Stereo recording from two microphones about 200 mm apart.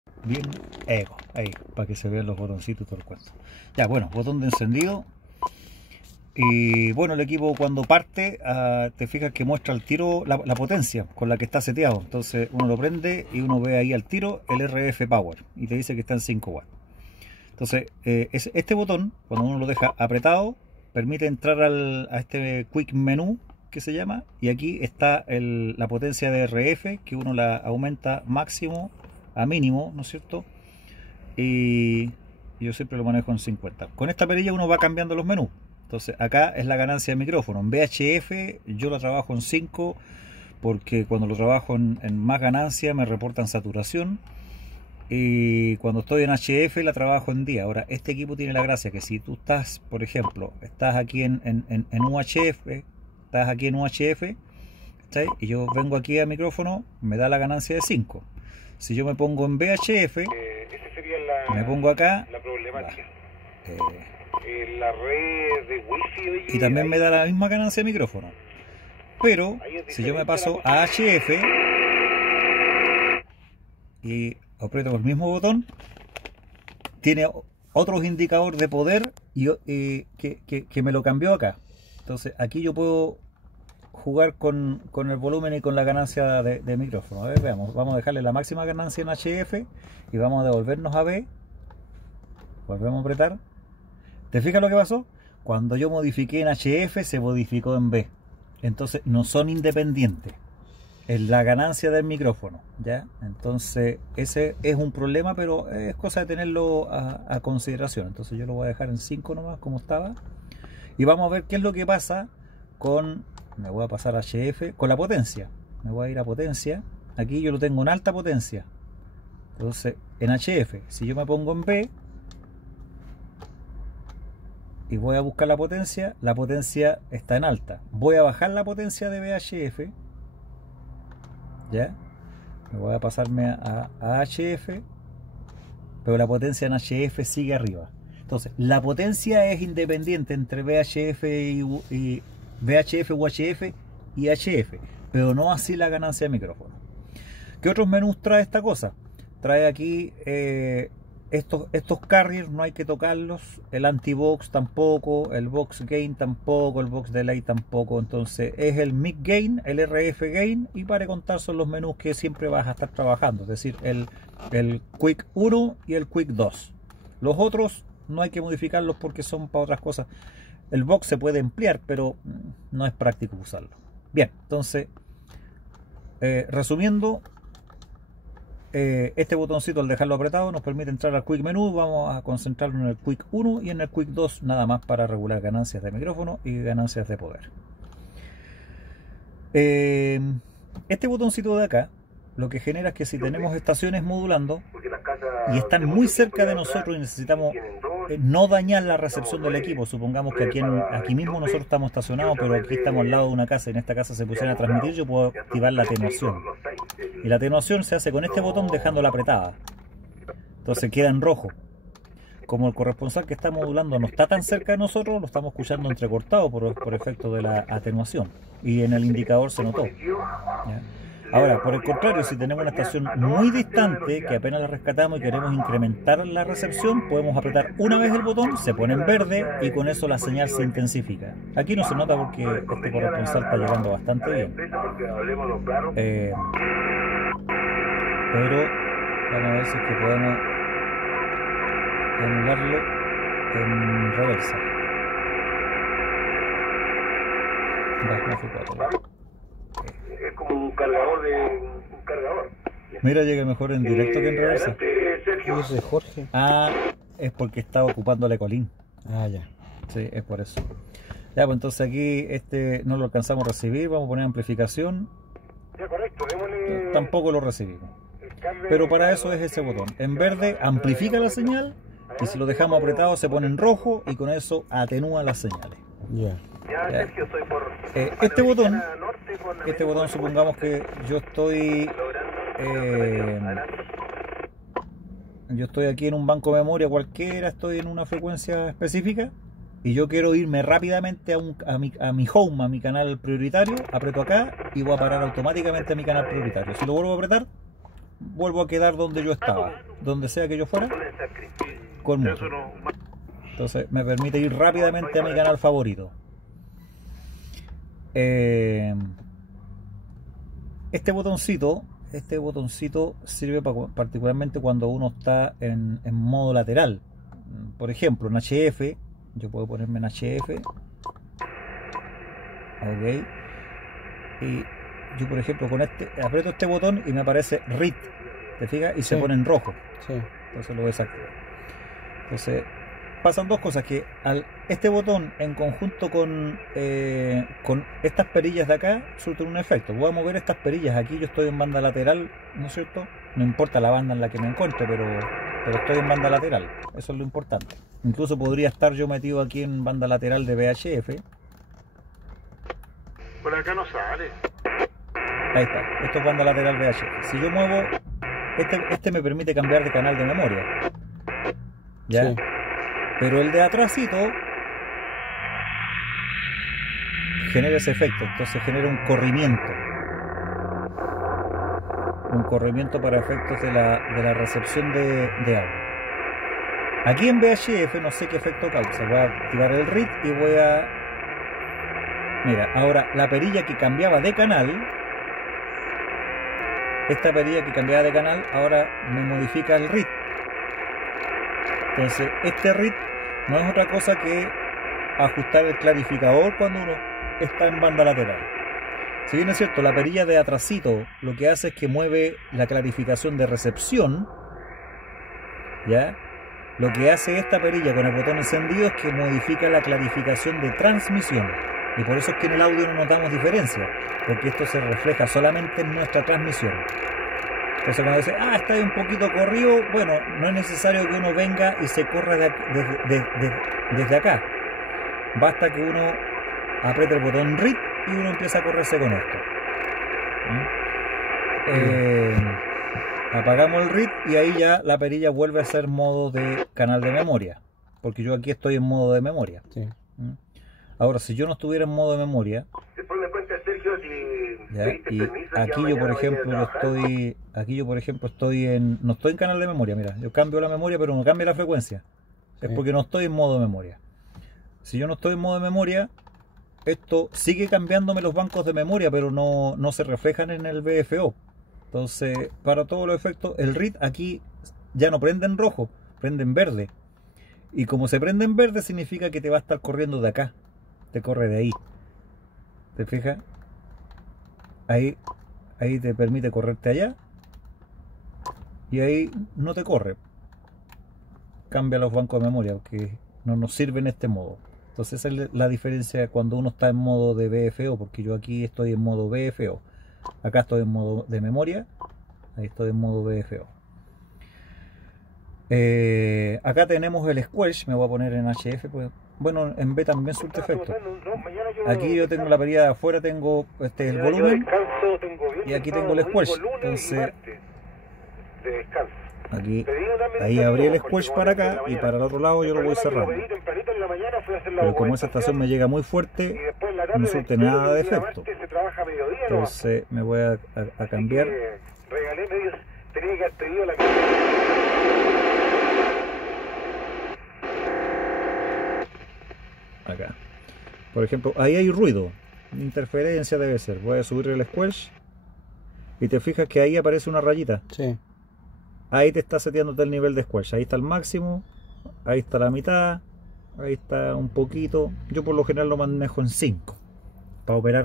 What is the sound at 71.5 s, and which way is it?
Radio, 5° left (ahead or behind).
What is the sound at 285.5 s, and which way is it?
Speech, 40° right (ahead or behind).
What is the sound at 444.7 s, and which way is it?
Speech, 45° right (ahead or behind).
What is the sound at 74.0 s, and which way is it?
Speech, 45° right (ahead or behind).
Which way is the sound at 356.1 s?
40° right (ahead or behind).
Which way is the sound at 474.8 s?
45° right (ahead or behind).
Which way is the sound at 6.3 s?
45° right (ahead or behind).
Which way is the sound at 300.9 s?
Centre (ahead or behind).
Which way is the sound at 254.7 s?
5° left (ahead or behind).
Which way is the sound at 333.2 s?
40° right (ahead or behind).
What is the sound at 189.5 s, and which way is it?
Speech, 40° right (ahead or behind).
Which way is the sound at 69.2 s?
45° right (ahead or behind).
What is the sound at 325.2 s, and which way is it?
Speech, 40° right (ahead or behind).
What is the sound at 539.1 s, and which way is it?
Speech, 40° right (ahead or behind).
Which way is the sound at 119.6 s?
45° right (ahead or behind).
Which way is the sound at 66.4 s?
45° right (ahead or behind).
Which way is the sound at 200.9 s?
40° right (ahead or behind).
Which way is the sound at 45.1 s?
45° right (ahead or behind).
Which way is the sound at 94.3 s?
40° right (ahead or behind).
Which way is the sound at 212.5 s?
40° right (ahead or behind).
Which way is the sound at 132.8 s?
45° right (ahead or behind).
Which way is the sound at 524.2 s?
Centre (ahead or behind).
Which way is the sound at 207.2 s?
40° right (ahead or behind).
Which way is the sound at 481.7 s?
45° right (ahead or behind).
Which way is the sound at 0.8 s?
35° right (ahead or behind).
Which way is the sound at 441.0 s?
45° right (ahead or behind).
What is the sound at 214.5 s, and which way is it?
Speech, 40° right (ahead or behind).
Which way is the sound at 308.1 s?
40° right (ahead or behind).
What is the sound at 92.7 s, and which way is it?
Speech, 45° right (ahead or behind).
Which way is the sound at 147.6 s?
45° right (ahead or behind).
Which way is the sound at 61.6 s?
45° right (ahead or behind).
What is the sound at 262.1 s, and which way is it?
Speech, 40° right (ahead or behind).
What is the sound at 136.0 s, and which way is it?
Speech, 45° right (ahead or behind).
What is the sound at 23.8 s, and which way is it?
Speech, 40° right (ahead or behind).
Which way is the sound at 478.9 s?
45° right (ahead or behind).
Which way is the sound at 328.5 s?
40° right (ahead or behind).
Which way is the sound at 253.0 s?
40° right (ahead or behind).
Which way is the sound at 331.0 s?
Centre (ahead or behind).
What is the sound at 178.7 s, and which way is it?
Speech, 45° right (ahead or behind).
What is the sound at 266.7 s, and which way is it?
A man's voice, 40° right (ahead or behind).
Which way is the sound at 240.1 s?
5° left (ahead or behind).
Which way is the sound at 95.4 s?
40° right (ahead or behind).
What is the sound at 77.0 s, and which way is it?
Speech, 50° right (ahead or behind).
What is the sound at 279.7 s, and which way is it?
Speech, 40° right (ahead or behind).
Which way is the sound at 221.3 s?
40° right (ahead or behind).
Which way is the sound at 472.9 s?
45° right (ahead or behind).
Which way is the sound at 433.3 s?
45° right (ahead or behind).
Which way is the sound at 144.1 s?
40° right (ahead or behind).